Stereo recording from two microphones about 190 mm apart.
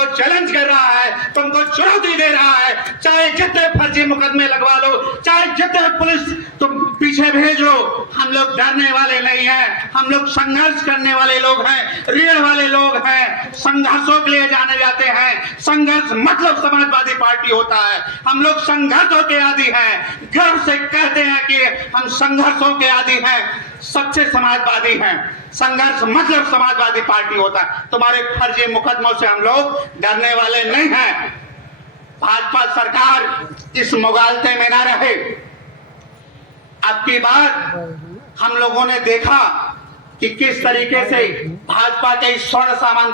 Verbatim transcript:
Challenge कर रहा है, तुमको चुनौती दे रहा है, चाहे जितने फर्जी मुकदमे लगवा लो, चाहे जितने पुलिस तुम पीछे भेज लो, हम लोग डरने वाले नहीं हैं। हम लोग संघर्ष करने वाले लोग हैं, रीढ़ वाले लोग हैं, संघर्षों के लिए जाने जाते हैं। संघर्ष मतलब समाजवादी पार्टी होता है। हम लोग संघर्षों के आदी हैं, गर्व से कहते हैं कि हम संघर्षों के आदी हैं, सच्चे समाजवादी हैं। संघर्ष मतलब समाजवादी पार्टी होता है। तुम्हारे फर्जी मुकदमों से हम लोग डरने वाले नहीं हैं। भाजपा सरकार इस मुगालते में ना रहे। अब की बार हम लोगों ने देखा कि किस तरीके से भाजपा के स्वर्ण सामान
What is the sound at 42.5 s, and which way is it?
A man's voice, 30° left (ahead or behind).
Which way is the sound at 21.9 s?
50° left (ahead or behind).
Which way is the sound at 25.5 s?
50° left (ahead or behind).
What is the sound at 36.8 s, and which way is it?
A man's voice, 45° left (ahead or behind).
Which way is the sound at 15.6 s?
45° left (ahead or behind).